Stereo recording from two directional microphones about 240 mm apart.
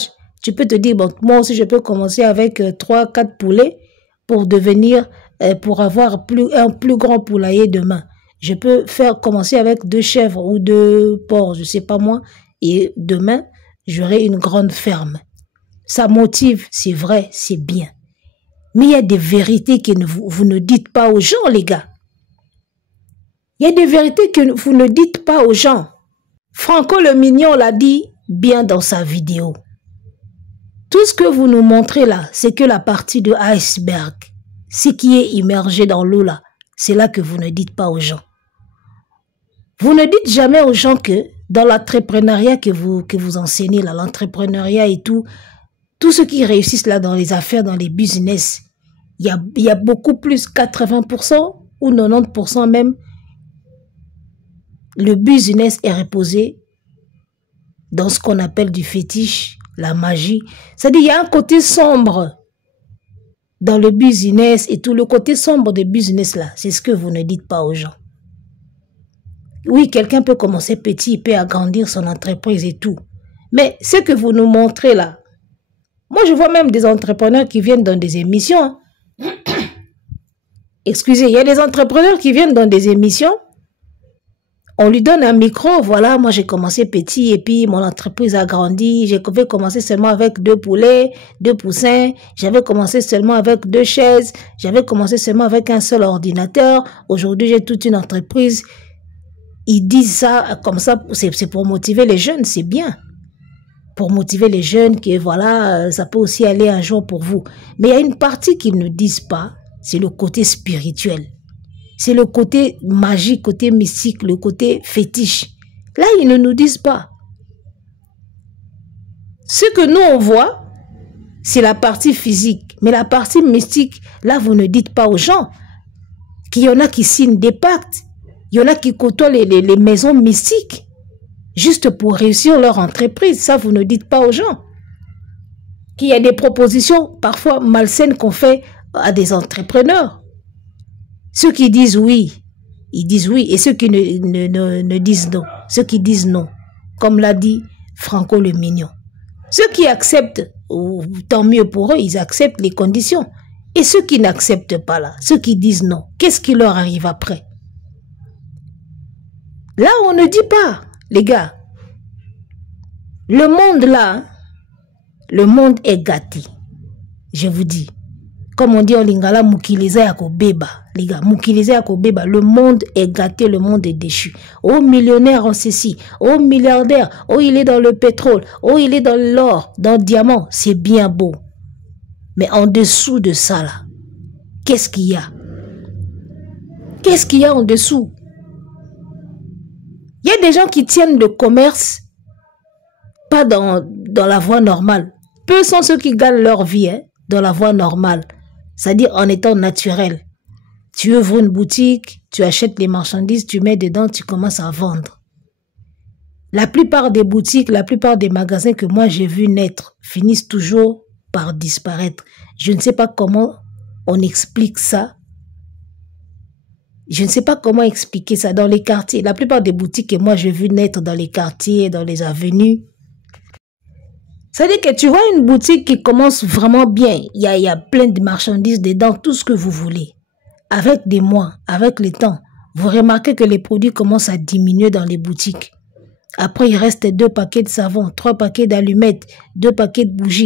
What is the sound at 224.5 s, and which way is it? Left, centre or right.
A woman's voice, left.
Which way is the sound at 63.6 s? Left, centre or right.
Left.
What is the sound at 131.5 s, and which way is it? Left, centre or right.
A woman's voice, left.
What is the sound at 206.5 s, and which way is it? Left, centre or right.
Speech, left.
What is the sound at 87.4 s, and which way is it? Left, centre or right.
Speech, left.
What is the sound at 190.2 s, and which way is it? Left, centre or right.
A woman's voice, left.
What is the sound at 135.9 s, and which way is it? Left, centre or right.
A woman's voice, left.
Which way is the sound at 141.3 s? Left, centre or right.
Left.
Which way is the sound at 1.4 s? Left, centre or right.
Left.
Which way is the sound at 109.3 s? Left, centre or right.
Left.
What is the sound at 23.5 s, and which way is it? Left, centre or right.
Speech, left.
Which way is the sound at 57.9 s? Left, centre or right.
Left.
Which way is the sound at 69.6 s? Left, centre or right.
Left.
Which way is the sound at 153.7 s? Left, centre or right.
Left.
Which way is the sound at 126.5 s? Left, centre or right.
Left.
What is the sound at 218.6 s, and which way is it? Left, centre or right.
A woman's voice, left.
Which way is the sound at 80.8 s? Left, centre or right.
Left.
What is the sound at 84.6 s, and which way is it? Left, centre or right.
Speech, left.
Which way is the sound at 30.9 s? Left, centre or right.
Left.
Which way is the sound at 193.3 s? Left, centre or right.
Left.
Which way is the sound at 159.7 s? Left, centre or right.
Left.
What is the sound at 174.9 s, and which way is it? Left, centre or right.
A woman's voice, left.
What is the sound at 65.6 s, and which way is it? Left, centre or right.
Speech, left.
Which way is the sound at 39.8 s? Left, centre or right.
Left.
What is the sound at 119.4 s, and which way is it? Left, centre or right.
A woman's voice, left.